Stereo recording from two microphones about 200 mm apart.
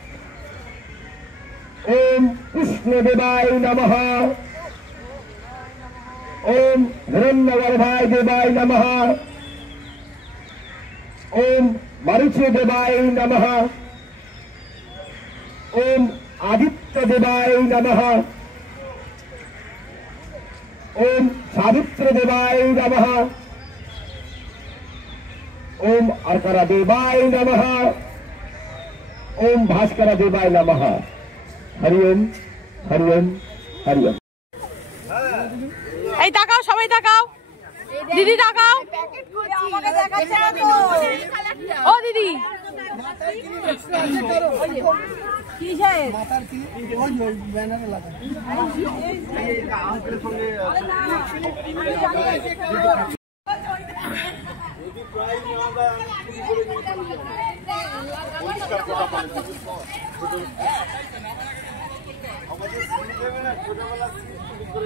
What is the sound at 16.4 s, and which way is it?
A man's voice, 30° right (ahead or behind).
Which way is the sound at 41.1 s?
55° right (ahead or behind).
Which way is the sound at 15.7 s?
30° right (ahead or behind).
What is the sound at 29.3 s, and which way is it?
A man's voice, 25° right (ahead or behind).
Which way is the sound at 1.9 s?
25° right (ahead or behind).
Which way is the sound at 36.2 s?
5° right (ahead or behind).